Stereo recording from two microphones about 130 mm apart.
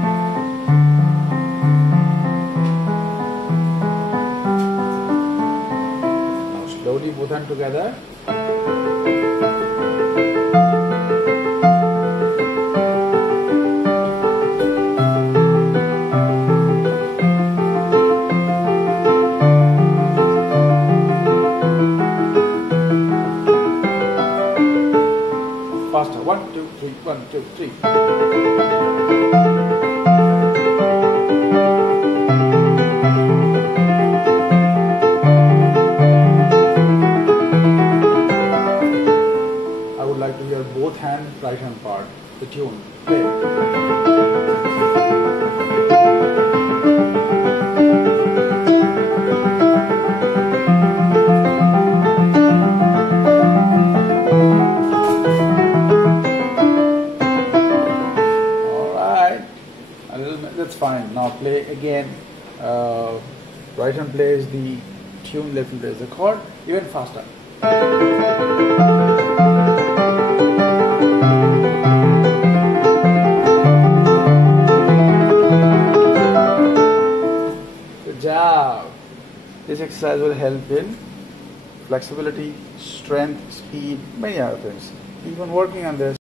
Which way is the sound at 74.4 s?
20° left (ahead or behind).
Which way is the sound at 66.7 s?
35° right (ahead or behind).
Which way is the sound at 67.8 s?
30° right (ahead or behind).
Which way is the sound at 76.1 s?
30° right (ahead or behind).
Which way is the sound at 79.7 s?
10° right (ahead or behind).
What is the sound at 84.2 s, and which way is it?
Speech, 15° right (ahead or behind).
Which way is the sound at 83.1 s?
5° right (ahead or behind).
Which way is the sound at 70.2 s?
30° right (ahead or behind).